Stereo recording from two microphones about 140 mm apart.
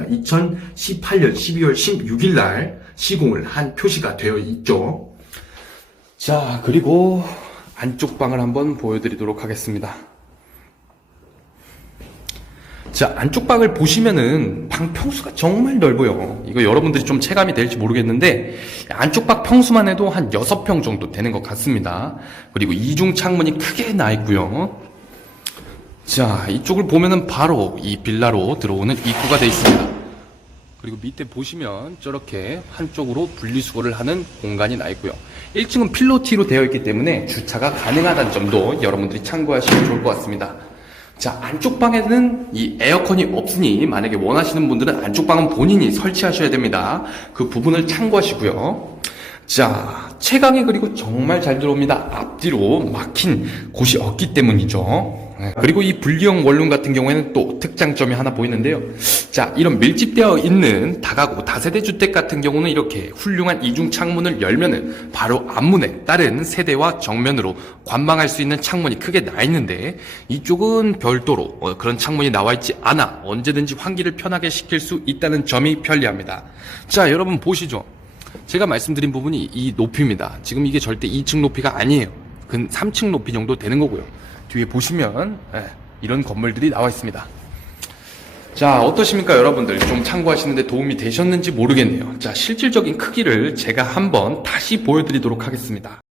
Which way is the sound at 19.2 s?
Centre (ahead or behind).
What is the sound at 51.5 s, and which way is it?
A man's voice, centre (ahead or behind).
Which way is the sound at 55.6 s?
5° right (ahead or behind).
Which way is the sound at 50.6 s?
25° left (ahead or behind).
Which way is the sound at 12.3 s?
Centre (ahead or behind).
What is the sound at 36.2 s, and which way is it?
A man's voice, 10° left (ahead or behind).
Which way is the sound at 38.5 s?
Centre (ahead or behind).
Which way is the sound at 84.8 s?
25° right (ahead or behind).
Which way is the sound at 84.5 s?
35° right (ahead or behind).